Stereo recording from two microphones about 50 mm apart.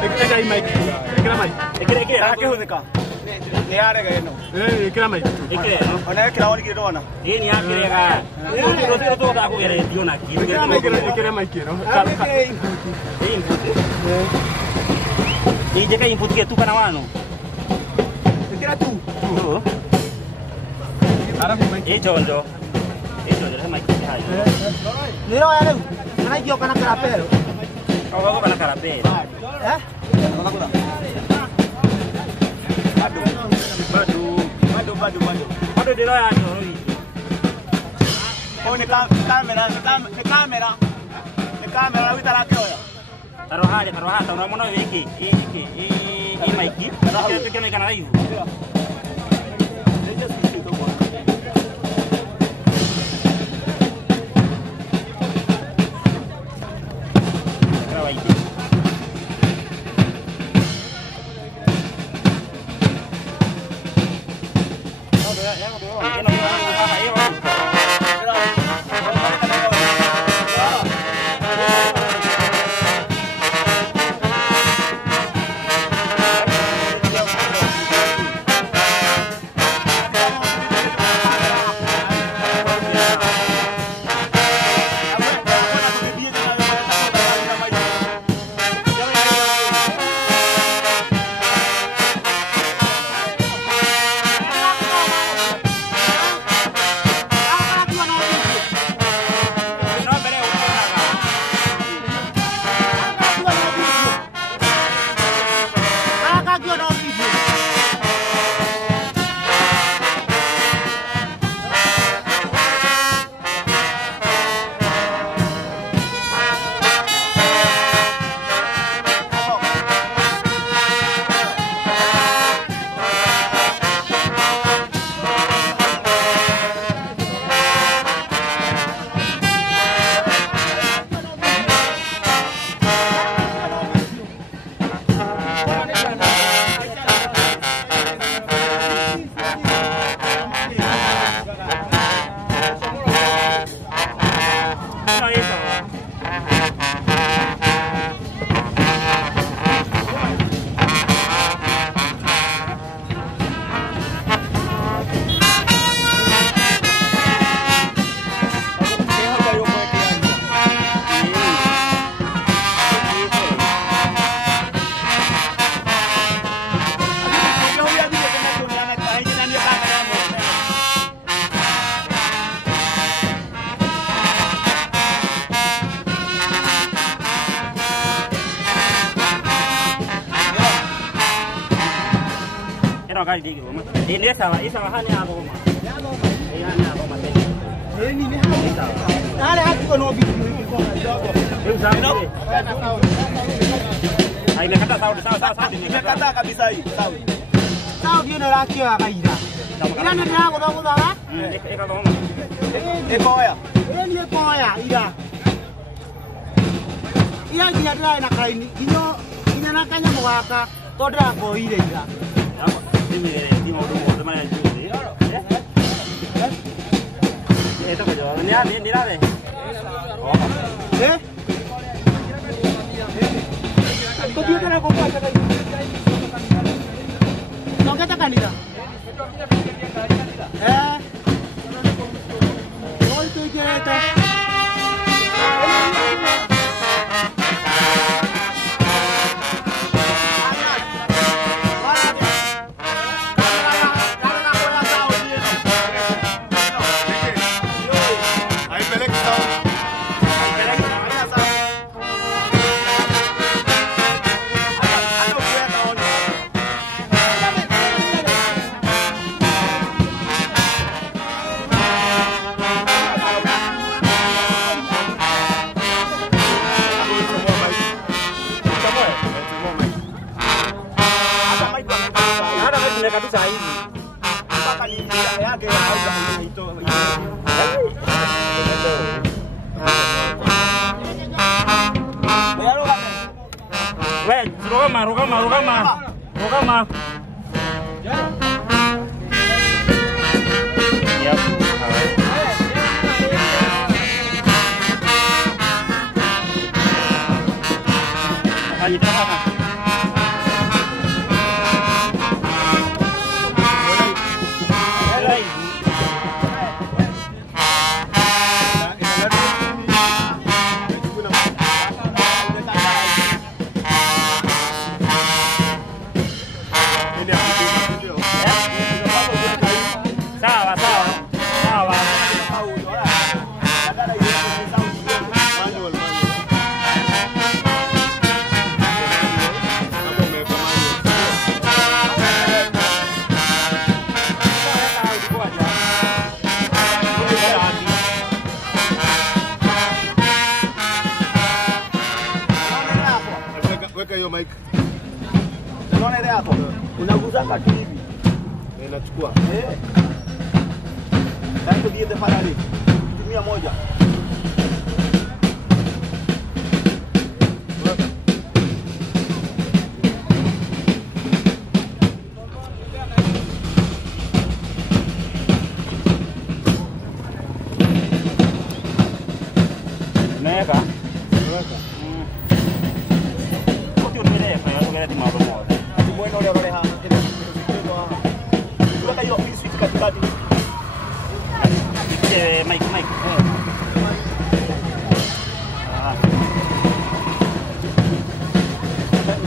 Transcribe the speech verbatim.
Ekra mai. Ekra mai. Ekra ekra. Ake ho deka. Ni are ga no. Eh ekra mai. Ekra. Ona ekra wali ki do na. Ye ni ake ga. Ro ro ro da ko gere dio na ki. Ekra ekra mai ki no. Input. Ni je ka input ke tu kana wano. Ekra tu. Tu. Ara mai. E jonjo. E jonjo mai ki ha. Ni ro ya le. Kana kio kana karapero. Kau kau kana karapero. Eh? Kana kuna. Badu. Badu. Badu badu badu. Badu de ya no. Oh ni kamera, ni kamera. Ni kamera wita la kio ya. Taroha de taroha, taroha mono iki. Iki. I maiki. Taroha tu kena kana live. Ini sama, ini sama hanya apa rumah? Ini hanya apa rumah? Ini ni hanya. Ada hati kau nak bikin bikin kau nak jawab. Ini sama. Ini kata tahu, tahu, tahu, tahu. Ini kata kau bisa ini, tahu. Tahu dia nak laki apa ida? Ini ni dia kau tahu tak? Ini kau tahu. Ini kau ya? Ini kau ya, ida. Iya nginya ndĩrarĩ na karaini nginya na kanyamũ gaka tondũ ndĩrakoire ira. Ndĩmenyerete maũndũ mothe marĩa njũĩ. Etako yo nĩ nĩrarehe. Eh? Komputer ako po sa kayo. Nong kita kanila. Eh. All together. Kabisa hivi mpaka ni yake hauja ito wewe rogama rogama rogama rogama ya ayo tama hiyo mic. Unaona ile hapo? Unaguza kati hivi. Na inachukua. Eh. Ndio ndio tafadhali. Tumia moja. Neka. Neka. Bueno, le voy a dejar que le digo switch katikati. Eh, Mike, Mike. Ah.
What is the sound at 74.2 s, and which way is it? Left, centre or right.
Music, left.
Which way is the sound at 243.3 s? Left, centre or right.
Left.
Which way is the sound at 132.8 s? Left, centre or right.
Centre.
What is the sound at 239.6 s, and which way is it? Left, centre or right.
Music, centre.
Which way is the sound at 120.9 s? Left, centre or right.
Centre.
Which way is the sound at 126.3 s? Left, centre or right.
Right.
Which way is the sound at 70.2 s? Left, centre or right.
Centre.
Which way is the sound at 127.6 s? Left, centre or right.
Right.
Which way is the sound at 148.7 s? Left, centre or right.
Left.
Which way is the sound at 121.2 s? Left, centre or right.
Right.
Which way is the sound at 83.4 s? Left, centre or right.
Centre.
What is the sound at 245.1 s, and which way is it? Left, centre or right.
Music, left.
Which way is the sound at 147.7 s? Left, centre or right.
Centre.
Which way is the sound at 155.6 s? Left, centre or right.
Centre.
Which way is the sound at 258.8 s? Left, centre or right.
Centre.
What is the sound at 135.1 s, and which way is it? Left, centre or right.
Brass instrument, left.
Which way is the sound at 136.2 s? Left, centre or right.
Left.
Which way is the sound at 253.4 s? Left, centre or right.
Left.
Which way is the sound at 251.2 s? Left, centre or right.
Left.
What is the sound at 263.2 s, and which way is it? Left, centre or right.
Music, left.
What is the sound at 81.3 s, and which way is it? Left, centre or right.
Music, centre.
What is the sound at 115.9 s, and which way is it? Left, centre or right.
Music, right.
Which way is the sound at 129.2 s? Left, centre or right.
Centre.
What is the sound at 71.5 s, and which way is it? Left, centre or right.
Music, left.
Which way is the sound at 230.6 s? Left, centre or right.
Left.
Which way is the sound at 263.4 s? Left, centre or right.
Centre.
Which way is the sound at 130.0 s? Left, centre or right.
Centre.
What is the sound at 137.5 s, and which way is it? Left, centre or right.
Music, left.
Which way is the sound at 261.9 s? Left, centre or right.
Centre.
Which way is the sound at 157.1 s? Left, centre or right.
Centre.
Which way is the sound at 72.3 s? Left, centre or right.
Centre.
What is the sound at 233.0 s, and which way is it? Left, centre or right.
Music, left.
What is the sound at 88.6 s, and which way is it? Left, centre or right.
Music, centre.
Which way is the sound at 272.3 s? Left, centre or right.
Left.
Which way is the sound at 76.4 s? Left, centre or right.
Centre.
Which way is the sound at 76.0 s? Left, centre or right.
Left.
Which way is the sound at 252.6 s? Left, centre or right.
Right.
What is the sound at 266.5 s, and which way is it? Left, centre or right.
Music, left.